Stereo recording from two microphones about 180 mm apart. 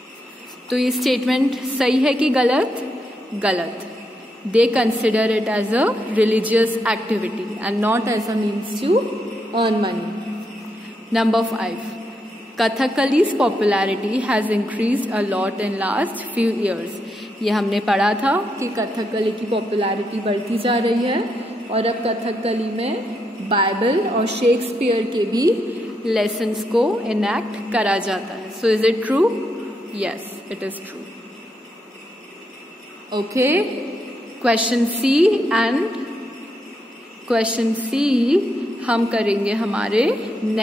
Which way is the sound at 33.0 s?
20° right (ahead or behind).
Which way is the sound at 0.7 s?
Centre (ahead or behind).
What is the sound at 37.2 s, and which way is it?
A woman's voice, 5° right (ahead or behind).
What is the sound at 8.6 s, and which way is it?
A woman's voice, 30° right (ahead or behind).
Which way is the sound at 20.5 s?
30° right (ahead or behind).